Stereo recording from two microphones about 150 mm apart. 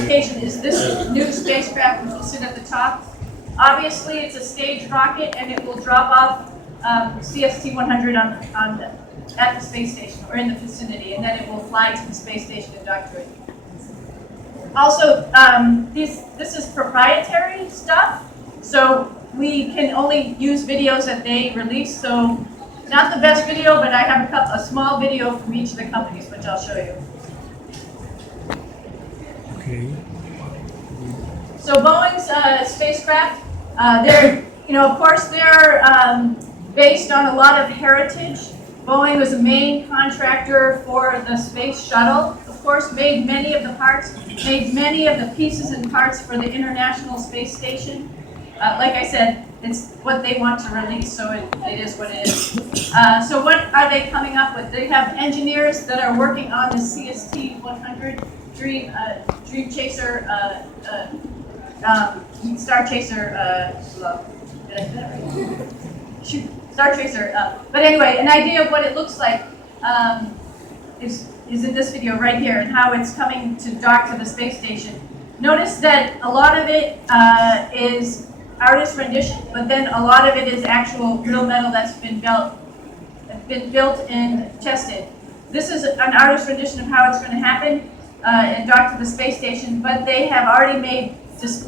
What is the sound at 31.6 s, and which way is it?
A woman's voice, 25° left (ahead or behind).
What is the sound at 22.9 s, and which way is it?
A woman's voice, 10° left (ahead or behind).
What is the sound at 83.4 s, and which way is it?
A woman's voice, 15° left (ahead or behind).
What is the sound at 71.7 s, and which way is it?
A woman's voice, 15° left (ahead or behind).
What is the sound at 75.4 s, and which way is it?
A woman's voice, 15° left (ahead or behind).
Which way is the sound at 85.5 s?
15° left (ahead or behind).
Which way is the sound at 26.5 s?
10° left (ahead or behind).